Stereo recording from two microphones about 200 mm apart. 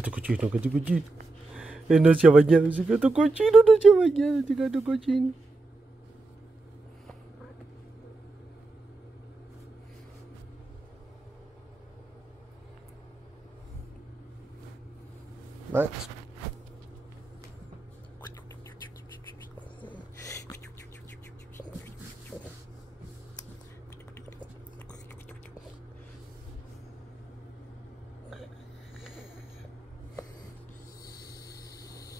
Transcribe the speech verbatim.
Ada kucing, ada kucing. Eh, no siapanya, si kata kucing, no siapanya, si kata kucing. Max.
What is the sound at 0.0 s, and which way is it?
Speech, 5° right (ahead or behind).